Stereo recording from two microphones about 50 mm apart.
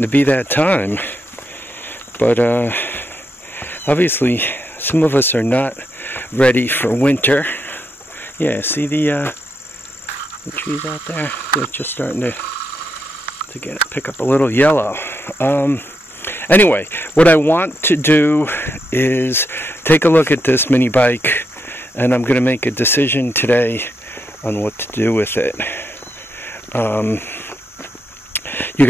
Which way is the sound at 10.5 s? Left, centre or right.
Left.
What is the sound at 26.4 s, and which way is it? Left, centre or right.
Radio, left.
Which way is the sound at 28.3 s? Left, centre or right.
Left.